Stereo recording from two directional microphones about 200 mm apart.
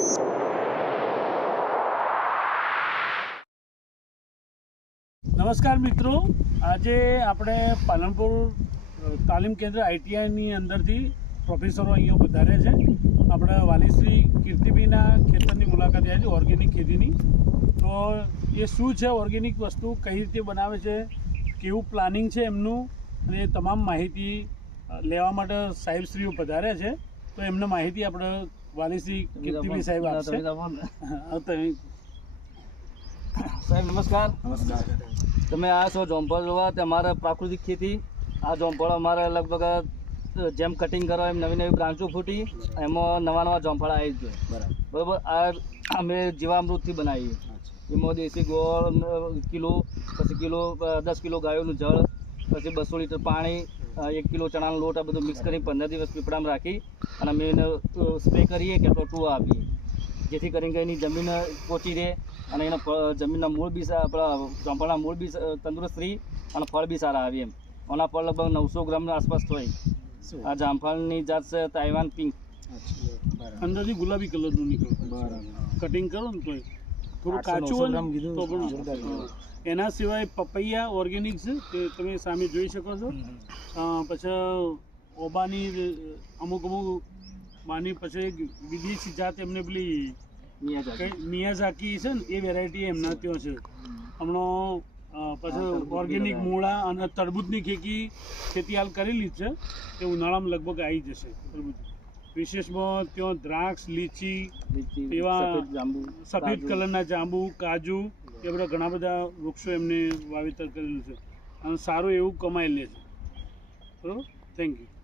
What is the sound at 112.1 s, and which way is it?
A man's voice, 10° left (ahead or behind).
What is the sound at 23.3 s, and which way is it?
Speech, 15° left (ahead or behind).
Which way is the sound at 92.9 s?
5° left (ahead or behind).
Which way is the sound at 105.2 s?
10° left (ahead or behind).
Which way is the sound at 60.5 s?
15° left (ahead or behind).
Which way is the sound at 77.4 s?
5° left (ahead or behind).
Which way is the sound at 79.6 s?
10° left (ahead or behind).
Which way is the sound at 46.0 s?
15° left (ahead or behind).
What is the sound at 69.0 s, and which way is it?
Speech, 15° left (ahead or behind).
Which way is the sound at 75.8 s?
5° left (ahead or behind).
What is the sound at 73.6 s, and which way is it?
Speech, 10° left (ahead or behind).